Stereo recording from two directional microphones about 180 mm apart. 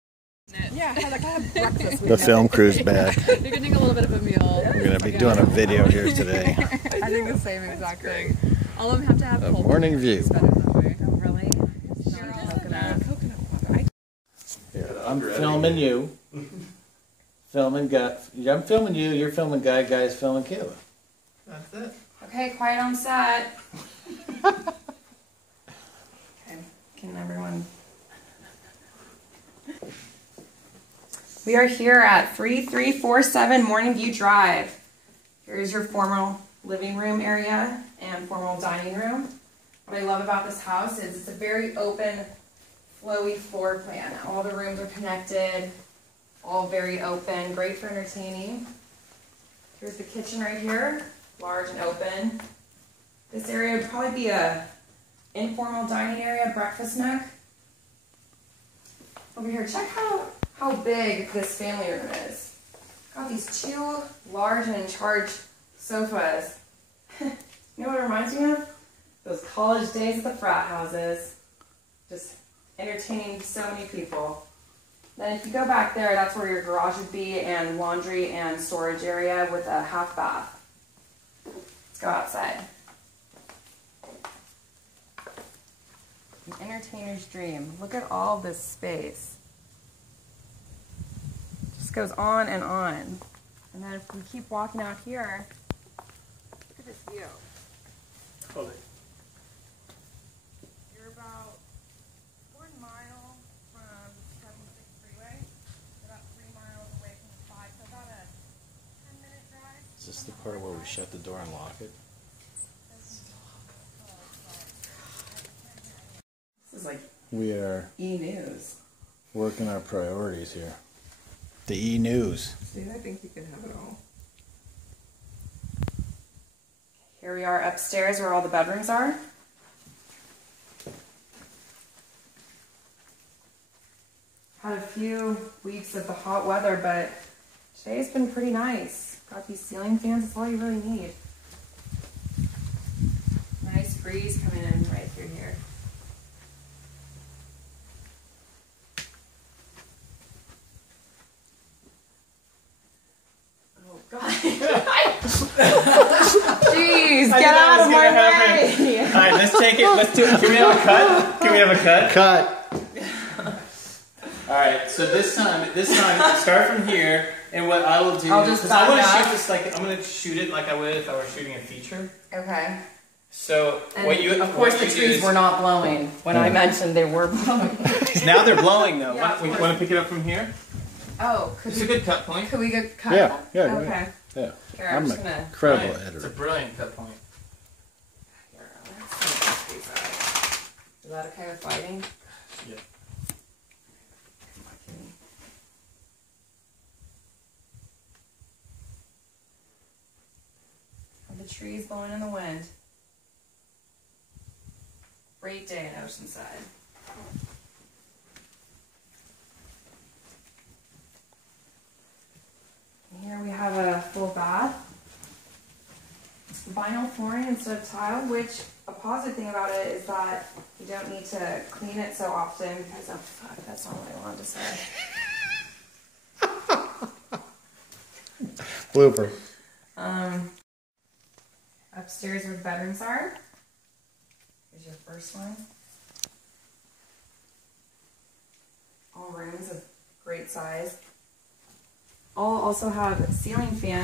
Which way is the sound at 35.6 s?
5° right (ahead or behind).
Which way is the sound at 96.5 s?
Centre (ahead or behind).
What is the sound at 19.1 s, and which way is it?
Speech, 30° left (ahead or behind).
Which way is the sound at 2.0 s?
15° right (ahead or behind).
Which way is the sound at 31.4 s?
10° right (ahead or behind).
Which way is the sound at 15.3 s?
30° left (ahead or behind).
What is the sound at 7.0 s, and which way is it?
Speech, 15° right (ahead or behind).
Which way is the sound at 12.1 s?
60° right (ahead or behind).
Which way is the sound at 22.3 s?
5° right (ahead or behind).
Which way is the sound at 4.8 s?
5° right (ahead or behind).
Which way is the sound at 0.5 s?
50° left (ahead or behind).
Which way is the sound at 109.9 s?
25° left (ahead or behind).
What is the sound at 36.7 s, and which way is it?
Speech, 25° right (ahead or behind).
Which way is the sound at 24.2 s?
5° right (ahead or behind).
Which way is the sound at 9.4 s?
5° right (ahead or behind).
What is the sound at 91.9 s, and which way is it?
Speech, 10° left (ahead or behind).